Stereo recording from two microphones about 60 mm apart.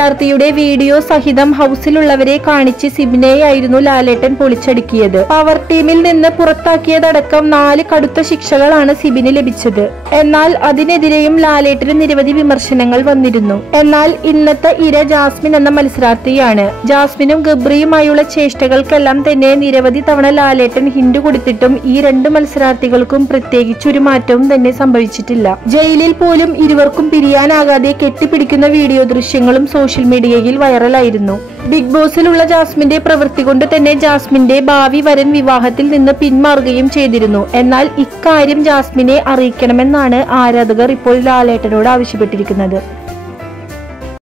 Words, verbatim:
വിദ്യാർത്ഥിയുടെ വീഡിയോ സഹിതം ഹൗസിലുള്ളവരെ കാണിച്ച് സിബിനെയായിരുന്നു ലാലേട്ടൻ പൊളിച്ചടുക്കിയത്. പവർ ടീമിൽ നിന്ന് പുറത്താക്കിയതടക്കം നാല് കടുത്ത ശിക്ഷകളാണ് സിബിന് ലഭിച്ചത്. എന്നാൽ അതിനെതിരെയും ലാലേട്ടന് നിരവധി വിമർശനങ്ങൾ വന്നിരുന്നു. എന്നാൽ ഇന്നത്തെ ഇര ജാസ്മിൻ എന്ന മത്സരാർത്ഥിയാണ്. ജാസ്മിനും ഗബ്രിയുമായുള്ള ചേഷ്ടകൾക്കെല്ലാം തന്നെ നിരവധി തവണ ലാലേട്ടൻ ഹിന്റ് കൊടുത്തിട്ടും ഈ രണ്ട് മത്സരാർത്ഥികൾക്കും പ്രത്യേകിച്ചൊരു മാറ്റവും തന്നെ സംഭവിച്ചിട്ടില്ല. ജയിലിൽ പോലും ഇരുവർക്കും പിരിയാനാകാതെ കെട്ടിപ്പിടിക്കുന്ന വീഡിയോ ദൃശ്യങ്ങളും സോഷ്യൽ മീഡിയയിൽ വൈറലായിരുന്നു. ബിഗ് ബോസിലുള്ള ജാസ്മിന്റെ പ്രവൃത്തി കൊണ്ട് തന്നെ ജാസ്മിന്റെ ഭാവി വരൻ വിവാഹത്തിൽ നിന്ന് പിന്മാറുകയും ചെയ്തിരുന്നു. എന്നാൽ ഇക്കാര്യം ജാസ്മിനെ അറിയിക്കണമെന്നാണ് ആരാധകർ ഇപ്പോൾ ലാലേട്ടനോട് ആവശ്യപ്പെട്ടിരിക്കുന്നത്.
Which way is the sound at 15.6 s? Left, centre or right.
Right.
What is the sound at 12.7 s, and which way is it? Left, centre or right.
Speech, right.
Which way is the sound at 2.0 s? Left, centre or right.
Centre.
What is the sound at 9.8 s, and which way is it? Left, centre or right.
Speech, right.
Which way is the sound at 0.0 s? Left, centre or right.
Right.